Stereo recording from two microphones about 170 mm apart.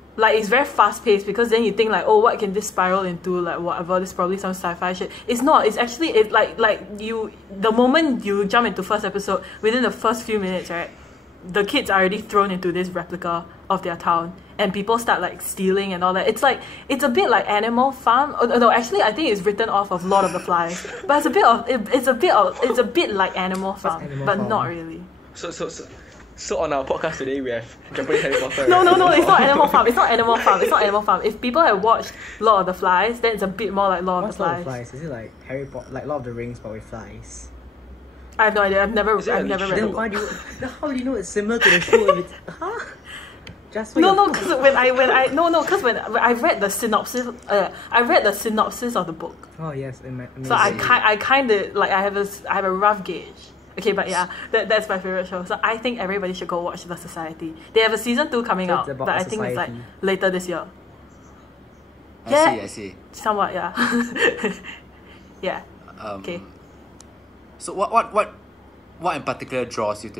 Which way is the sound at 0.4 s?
Centre (ahead or behind).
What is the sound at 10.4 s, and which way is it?
A woman's voice, centre (ahead or behind).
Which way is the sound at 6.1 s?
15° right (ahead or behind).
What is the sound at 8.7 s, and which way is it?
A woman's voice, centre (ahead or behind).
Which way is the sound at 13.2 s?
5° right (ahead or behind).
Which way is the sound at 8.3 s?
20° right (ahead or behind).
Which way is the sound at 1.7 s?
20° right (ahead or behind).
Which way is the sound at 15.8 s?
5° right (ahead or behind).